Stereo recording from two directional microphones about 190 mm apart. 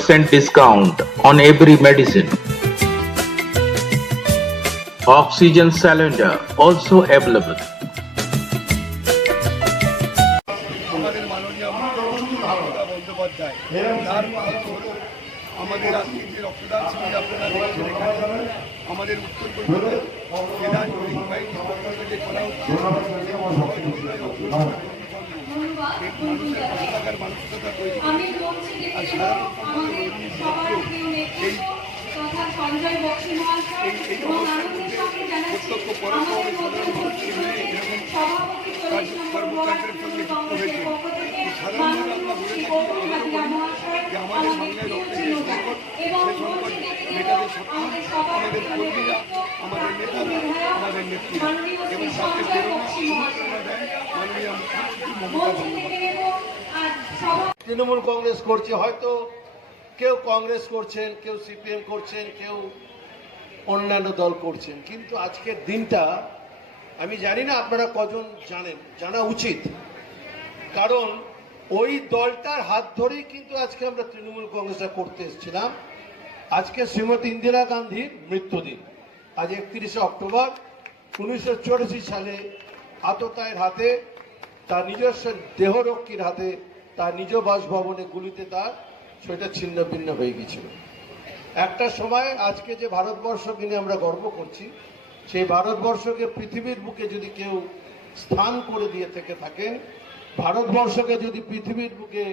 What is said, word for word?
percent discount on every medicine. Oxygen cylinder also available. আমাদের আজকে রক্তদান শিবির আপনারা দেখছেন এখানে আমাদের উত্তর কলকাতার জেলা জরিপ বাহিনী যে করা হচ্ছে মানুষের পাশে থাকার মানসিকতা তৈরি আর সারা এই এই প্রত্যক্ষ পরোক্ষভাবে সাধারণ মানুষকে নিয়ে এরকম কর্মকাণ্ডের সঙ্গে যুক্ত হয়েছে সাধারণভাবে আমরা বলে থাকি যে আমাদের বাংলায় রক্তের যে সংকট সে সংকট মেটাতে সক্ষম আমাদের কর্মীরা আমাদের নেতারা আমাদের নেত্রীরা এবং তাকে প্রেরণা অনুপ্রেরণা দেয় মাননীয় মুখ্যমন্ত্রী মমতা বন্দ্যোপাধ্যায়। তৃণমূল কংগ্রেস করছে, হয়তো কেউ কংগ্রেস করছেন, কেউ সিপিএম করছেন, কেউ অন্যান্য দল করছেন, কিন্তু আজকের দিনটা আমি জানি না আপনারা কজন জানেন, জানা উচিত, কারণ ওই দলটার হাত ধরেই কিন্তু আজকে আমরা তৃণমূল কংগ্রেসটা করতে এসেছিলাম। আজকে শ্রীমতী ইন্দিরা গান্ধীর মৃত্যুদিন, আজ একত্রিশে অক্টোবর উনিশশো চুরাশি সালে আততায়ের হাতে, তার নিজস্ব দেহরক্ষীর হাতে, তার নিজ বাসভবনে গুলিতে তার সেটা ছিন্ন ভিন্ন হয়ে গিয়েছিল। একটা সময় আজকে যে ভারতবর্ষকে নিয়ে আমরা গর্ব করছি, সেই ভারতবর্ষকে পৃথিবীর বুকে যদি কেউ স্থান করে দিয়ে থেকে থাকেন, ভারতবর্ষকে যদি পৃথিবীর বুকে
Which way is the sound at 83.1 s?
55° right (ahead or behind).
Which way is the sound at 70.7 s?
55° right (ahead or behind).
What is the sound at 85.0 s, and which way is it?
A man's voice, 55° right (ahead or behind).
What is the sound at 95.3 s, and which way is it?
A man's voice, 55° right (ahead or behind).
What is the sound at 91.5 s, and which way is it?
A man's voice, 55° right (ahead or behind).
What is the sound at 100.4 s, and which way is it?
A man's voice, 55° right (ahead or behind).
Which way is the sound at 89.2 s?
55° right (ahead or behind).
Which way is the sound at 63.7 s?
55° right (ahead or behind).